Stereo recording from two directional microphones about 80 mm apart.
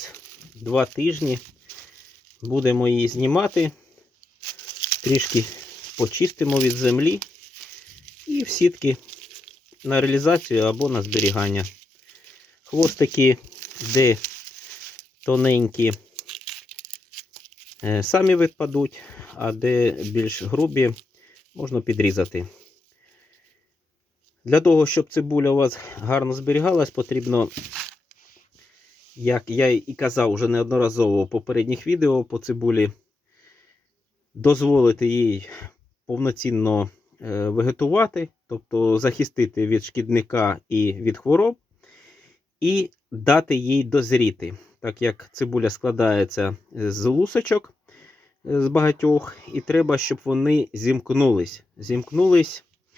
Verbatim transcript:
два тижні будемо її знімати, трішки почистимо від землі і в сітки на реалізацію або на зберігання. Хвостики, де тоненькі, самі відпадуть, а де більш грубі, можна підрізати. Для того, щоб цибуля у вас гарно зберігалась, потрібно, як я і казав вже неодноразово в попередніх відео по цибулі, дозволити їй повноцінно вегетувати, тобто захистити від шкідника і від хвороб, і дати їй дозріти. Так як цибуля складається з лусочок, з багатьох, і треба, щоб вони зімкнулись. Зімкнулись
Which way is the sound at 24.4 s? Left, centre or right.
Centre.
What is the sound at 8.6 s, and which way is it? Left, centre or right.
Speech, centre.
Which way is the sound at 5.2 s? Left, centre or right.
Left.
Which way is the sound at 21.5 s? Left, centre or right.
Centre.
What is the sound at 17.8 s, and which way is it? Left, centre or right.
Speech, centre.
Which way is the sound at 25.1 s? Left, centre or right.
Left.